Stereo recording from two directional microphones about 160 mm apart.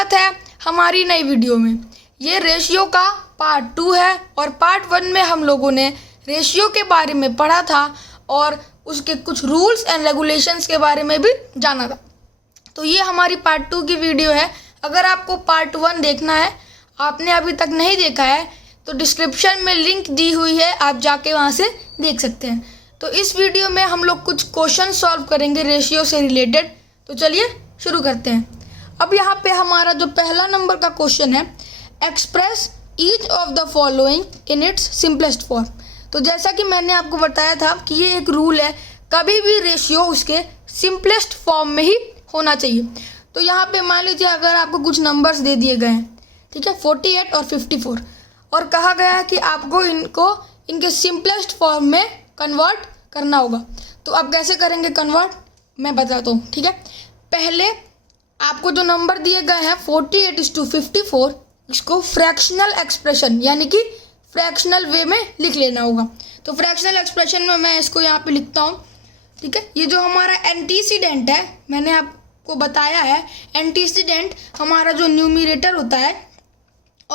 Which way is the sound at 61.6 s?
35° left (ahead or behind).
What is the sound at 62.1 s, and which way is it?
A woman's voice, 25° left (ahead or behind).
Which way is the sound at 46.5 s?
25° left (ahead or behind).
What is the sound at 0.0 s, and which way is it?
A woman's voice, centre (ahead or behind).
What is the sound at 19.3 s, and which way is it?
A woman's voice, 5° left (ahead or behind).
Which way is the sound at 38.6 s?
15° left (ahead or behind).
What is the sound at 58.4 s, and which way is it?
A woman's voice, 35° left (ahead or behind).